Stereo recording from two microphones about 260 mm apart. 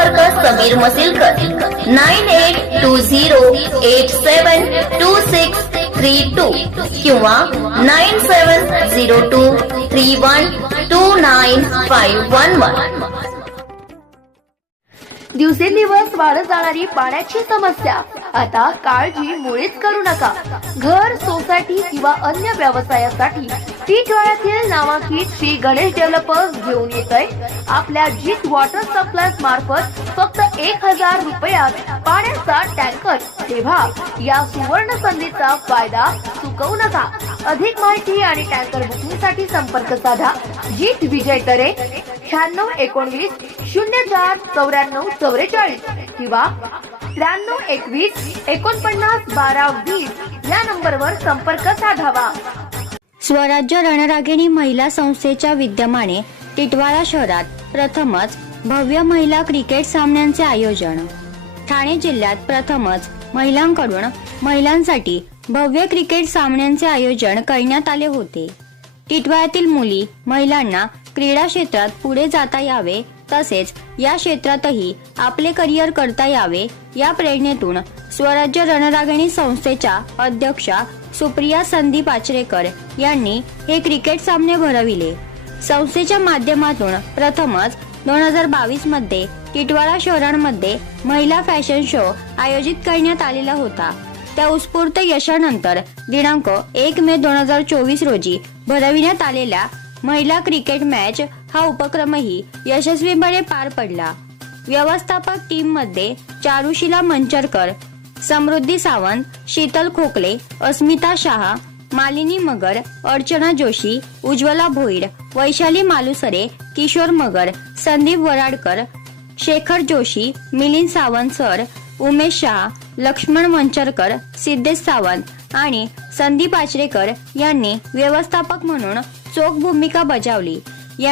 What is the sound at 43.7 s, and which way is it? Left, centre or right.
Speech, centre.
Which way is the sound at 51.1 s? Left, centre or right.
Centre.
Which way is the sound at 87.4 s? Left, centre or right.
Left.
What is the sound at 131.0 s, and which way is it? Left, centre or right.
Music, left.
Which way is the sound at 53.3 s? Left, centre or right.
Left.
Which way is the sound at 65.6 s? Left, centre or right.
Left.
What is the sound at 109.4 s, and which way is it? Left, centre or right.
Speech, left.